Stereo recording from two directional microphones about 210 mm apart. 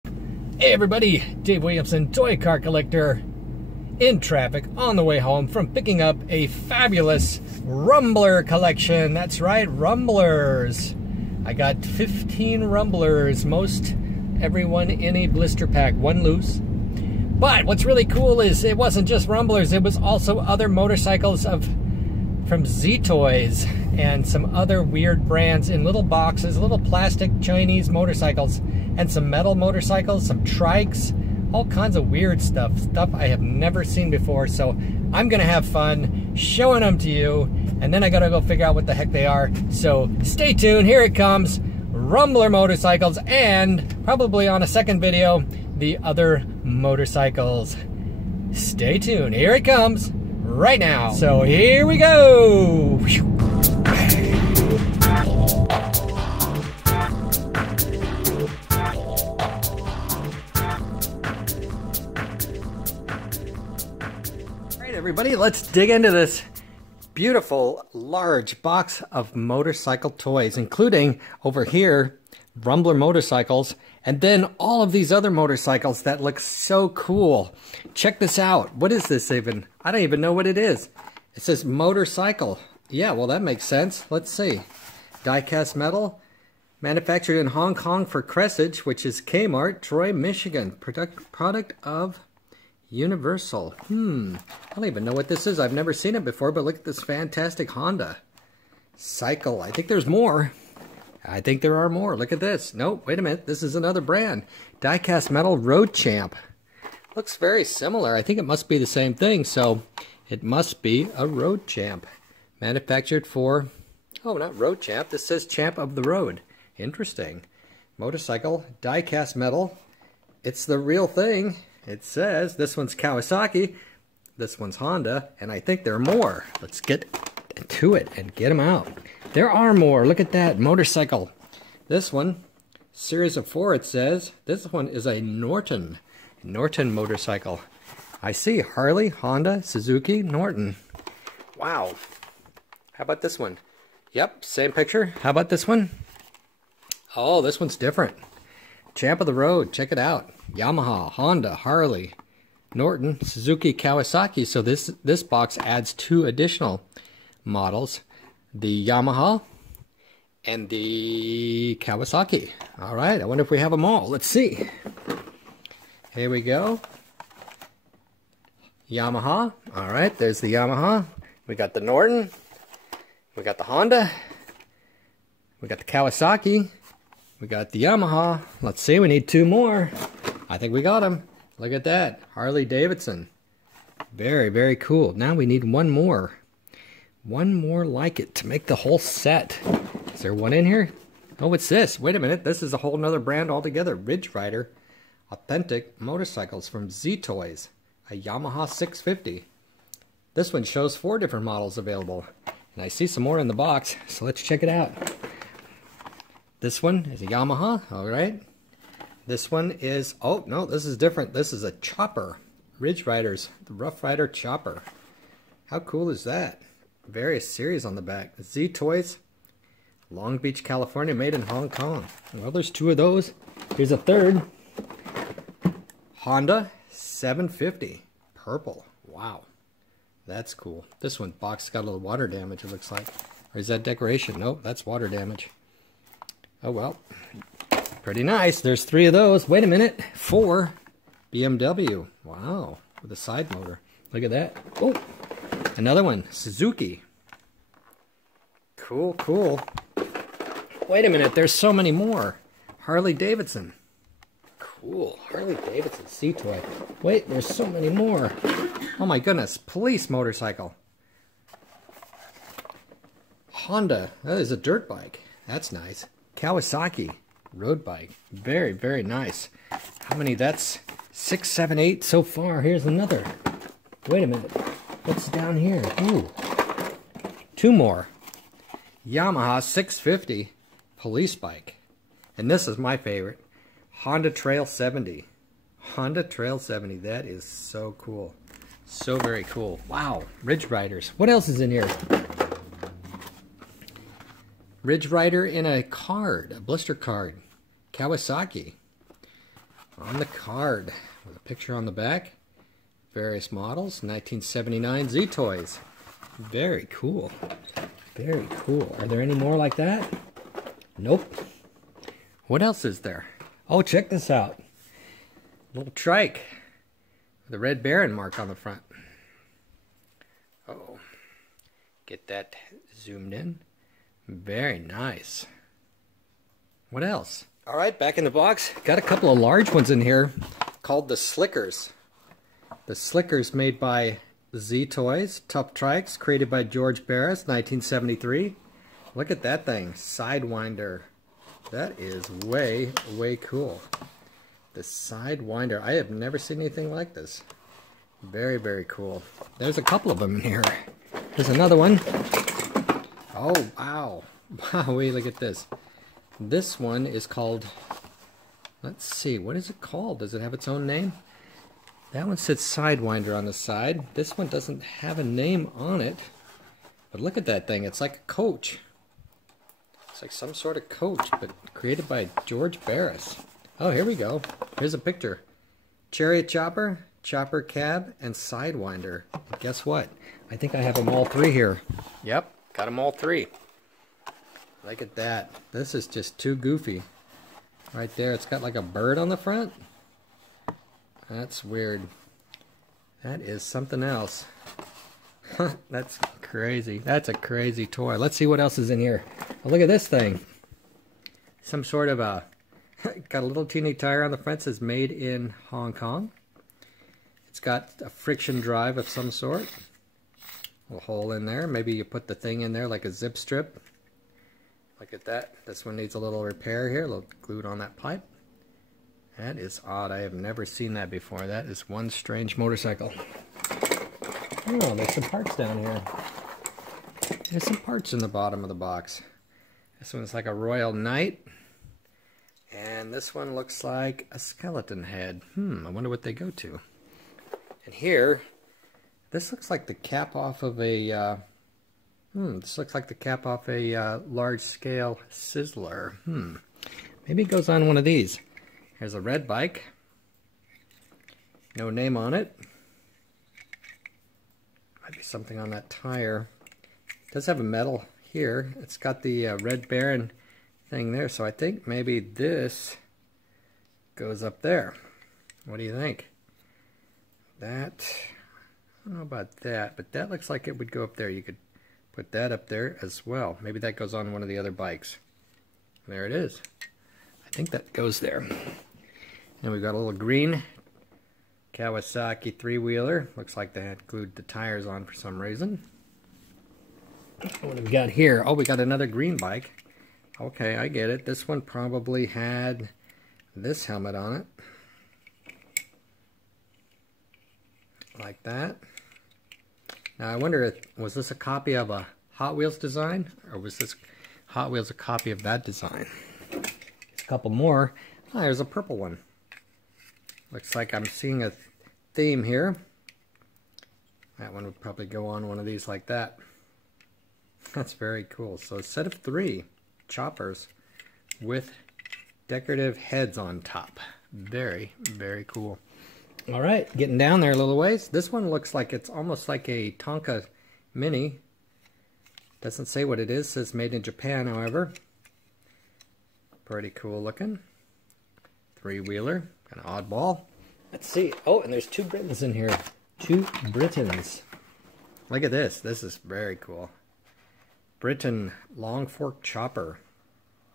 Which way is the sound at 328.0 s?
35° left (ahead or behind).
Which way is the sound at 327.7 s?
15° left (ahead or behind).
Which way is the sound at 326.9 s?
5° left (ahead or behind).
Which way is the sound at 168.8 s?
20° left (ahead or behind).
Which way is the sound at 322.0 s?
5° left (ahead or behind).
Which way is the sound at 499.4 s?
10° left (ahead or behind).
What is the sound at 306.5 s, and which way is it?
Speech, 30° left (ahead or behind).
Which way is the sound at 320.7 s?
5° left (ahead or behind).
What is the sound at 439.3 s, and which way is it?
Speech, 10° left (ahead or behind).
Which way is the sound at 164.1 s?
50° left (ahead or behind).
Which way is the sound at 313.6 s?
45° left (ahead or behind).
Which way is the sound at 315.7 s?
10° left (ahead or behind).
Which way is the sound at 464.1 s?
10° left (ahead or behind).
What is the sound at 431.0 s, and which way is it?
Speech, 5° left (ahead or behind).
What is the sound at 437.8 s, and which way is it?
Speech, 45° left (ahead or behind).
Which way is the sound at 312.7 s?
10° left (ahead or behind).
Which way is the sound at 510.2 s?
10° left (ahead or behind).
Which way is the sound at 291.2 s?
50° left (ahead or behind).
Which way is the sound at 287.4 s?
10° left (ahead or behind).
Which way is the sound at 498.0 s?
10° left (ahead or behind).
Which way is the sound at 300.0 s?
15° left (ahead or behind).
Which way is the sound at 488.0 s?
45° left (ahead or behind).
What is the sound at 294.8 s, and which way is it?
Speech, 15° left (ahead or behind).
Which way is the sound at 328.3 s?
50° left (ahead or behind).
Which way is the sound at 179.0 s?
45° left (ahead or behind).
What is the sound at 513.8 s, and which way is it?
Chewing, 15° left (ahead or behind).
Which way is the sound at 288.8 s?
Centre (ahead or behind).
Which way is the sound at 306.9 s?
50° left (ahead or behind).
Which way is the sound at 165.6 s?
20° left (ahead or behind).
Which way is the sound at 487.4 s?
25° left (ahead or behind).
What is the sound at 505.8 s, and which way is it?
Speech, 45° left (ahead or behind).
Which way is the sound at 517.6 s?
10° left (ahead or behind).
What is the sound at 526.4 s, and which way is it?
Speech, 35° left (ahead or behind).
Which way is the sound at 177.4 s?
30° left (ahead or behind).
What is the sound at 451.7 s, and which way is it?
Speech, 10° left (ahead or behind).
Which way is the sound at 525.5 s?
15° left (ahead or behind).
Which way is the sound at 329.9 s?
30° left (ahead or behind).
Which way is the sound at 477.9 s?
45° left (ahead or behind).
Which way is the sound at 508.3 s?
20° left (ahead or behind).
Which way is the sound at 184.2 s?
35° left (ahead or behind).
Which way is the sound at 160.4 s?
25° left (ahead or behind).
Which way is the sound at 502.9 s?
5° left (ahead or behind).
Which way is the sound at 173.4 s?
15° left (ahead or behind).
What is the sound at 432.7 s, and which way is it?
Speech, 15° left (ahead or behind).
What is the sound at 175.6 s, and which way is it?
Speech, 10° left (ahead or behind).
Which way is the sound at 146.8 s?
25° left (ahead or behind).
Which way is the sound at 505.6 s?
30° left (ahead or behind).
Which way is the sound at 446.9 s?
45° left (ahead or behind).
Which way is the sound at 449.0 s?
10° left (ahead or behind).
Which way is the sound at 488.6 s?
15° left (ahead or behind).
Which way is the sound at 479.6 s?
20° left (ahead or behind).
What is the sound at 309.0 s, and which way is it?
Speech, 35° left (ahead or behind).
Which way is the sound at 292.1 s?
Centre (ahead or behind).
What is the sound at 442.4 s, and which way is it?
Speech, 20° left (ahead or behind).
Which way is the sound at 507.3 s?
30° left (ahead or behind).